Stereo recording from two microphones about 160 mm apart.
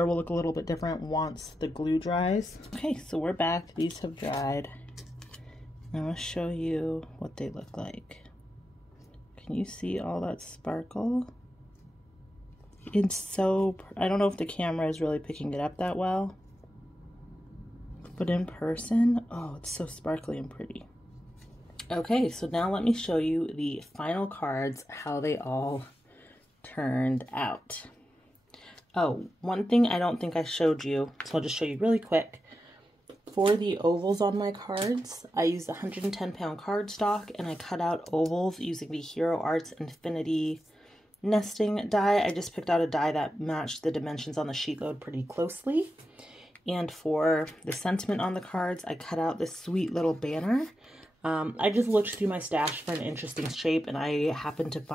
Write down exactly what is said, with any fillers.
will look a little bit different once the glue dries. Okay, so we're back. These have dried. I'm going to show you what they look like. Can you see all that sparkle? It's so, I don't know if the camera is really picking it up that well, but in person, oh, it's so sparkly and pretty. Okay, so now let me show you the final cards, how they all turned out. Oh, one thing I don't think I showed you, so I'll just show you really quick. For the ovals on my cards, I used one hundred ten pound cardstock and I cut out ovals using the Hero Arts Infinity nesting die. I just picked out a die that matched the dimensions on the sheet load pretty closely. And for the sentiment on the cards, I cut out this sweet little banner. Um, I just looked through my stash for an interesting shape and I happened to find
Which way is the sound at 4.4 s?
20° left (ahead or behind).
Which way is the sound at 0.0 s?
10° left (ahead or behind).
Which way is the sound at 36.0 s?
Centre (ahead or behind).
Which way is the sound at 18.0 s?
5° left (ahead or behind).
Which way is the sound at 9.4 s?
5° left (ahead or behind).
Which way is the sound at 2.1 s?
40° left (ahead or behind).